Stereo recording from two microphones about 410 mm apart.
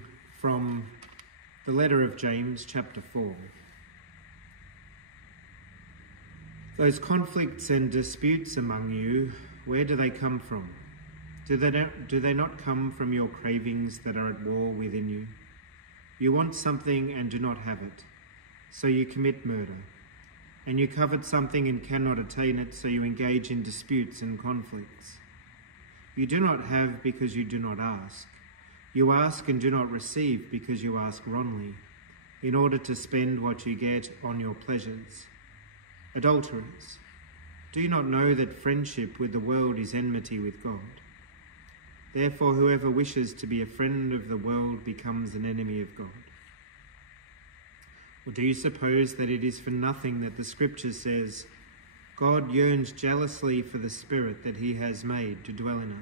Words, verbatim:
From the letter of James, chapter four. Those conflicts and disputes among you, where do they come from? Do they not, do they not come from your cravings that are at war within you? You want something and do not have it, so you commit murder. And you covet something and cannot attain it, so you engage in disputes and conflicts. You do not have because you do not ask. You ask and do not receive because you ask wrongly, in order to spend what you get on your pleasures. Adulterers, do you not know that friendship with the world is enmity with God? Therefore, whoever wishes to be a friend of the world becomes an enemy of God. Or do you suppose that it is for nothing that the Scripture says, God yearns jealously for the Spirit that he has made to dwell in us?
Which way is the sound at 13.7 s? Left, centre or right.
Right.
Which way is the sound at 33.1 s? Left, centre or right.
Centre.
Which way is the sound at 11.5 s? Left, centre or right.
Centre.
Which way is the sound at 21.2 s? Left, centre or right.
Centre.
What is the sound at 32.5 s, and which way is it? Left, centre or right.
A man's voice, centre.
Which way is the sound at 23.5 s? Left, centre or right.
Right.